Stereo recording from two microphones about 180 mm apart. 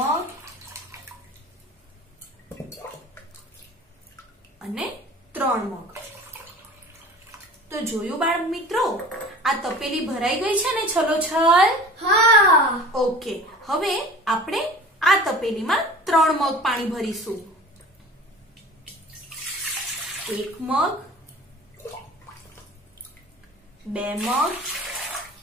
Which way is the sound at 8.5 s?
Centre (ahead or behind).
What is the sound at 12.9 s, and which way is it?
A woman's voice, centre (ahead or behind).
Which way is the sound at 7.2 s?
15° right (ahead or behind).